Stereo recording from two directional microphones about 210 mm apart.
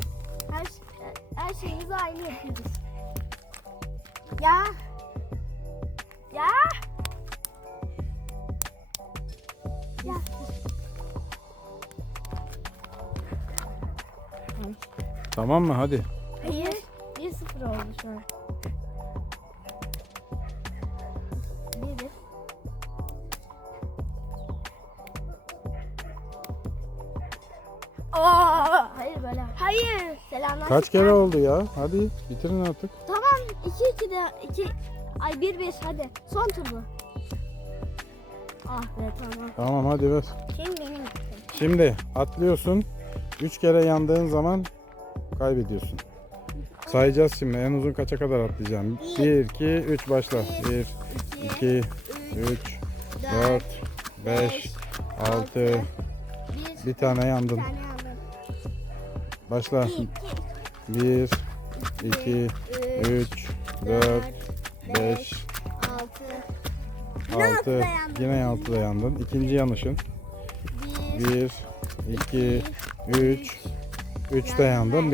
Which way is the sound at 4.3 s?
15° right (ahead or behind).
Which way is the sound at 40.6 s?
5° right (ahead or behind).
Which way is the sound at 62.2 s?
15° left (ahead or behind).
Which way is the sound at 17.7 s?
5° left (ahead or behind).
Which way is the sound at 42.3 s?
15° left (ahead or behind).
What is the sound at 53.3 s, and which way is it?
Speech, centre (ahead or behind).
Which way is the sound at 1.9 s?
20° left (ahead or behind).